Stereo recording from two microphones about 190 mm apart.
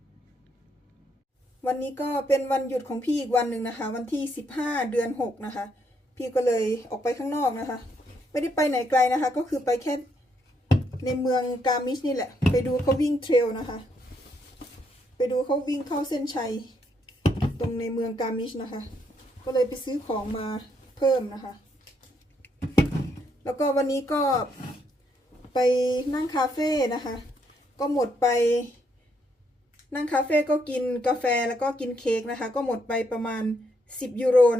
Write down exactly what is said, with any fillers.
วันนี้ก็เป็นวันหยุดของพี่อีกวันหนึ่งนะคะวันที่สิบห้าเดือนหกนะคะพี่ก็เลยออกไปข้างนอกนะคะไม่ได้ไปไหนไกลนะคะก็คือไปแค่ในเมืองกามิชนี่แหละไปดูเขาวิ่งเทรลนะคะไปดูเขาวิ่งเข้าเส้นชัยตรงในเมืองกามิชนะคะก็เลยไปซื้อของมาเพิ่มนะคะแล้วก็วันนี้ก็ไปนั่งคาเฟ่นะคะก็หมดไปนั่งคาเฟ่ก็กินกาแฟแล้วก็กินเค้กนะคะก็หมดไปประมาณสิบยูโร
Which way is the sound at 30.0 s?
5° left (ahead or behind).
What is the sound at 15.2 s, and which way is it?
Speech, 25° left (ahead or behind).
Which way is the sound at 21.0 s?
20° left (ahead or behind).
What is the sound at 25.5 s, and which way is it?
A woman's voice, 20° left (ahead or behind).